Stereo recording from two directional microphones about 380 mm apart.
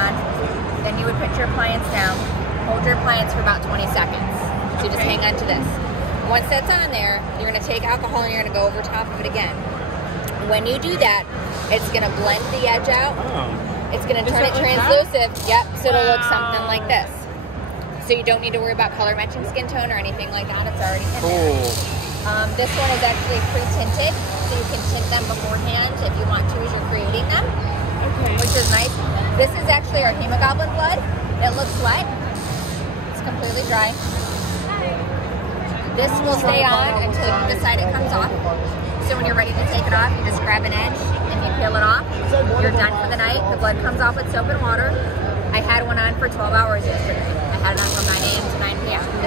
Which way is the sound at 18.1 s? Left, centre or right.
Right.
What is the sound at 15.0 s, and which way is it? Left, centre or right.
Speech, centre.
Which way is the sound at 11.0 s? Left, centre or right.
Centre.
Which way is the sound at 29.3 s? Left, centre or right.
Centre.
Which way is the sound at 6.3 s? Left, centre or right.
Centre.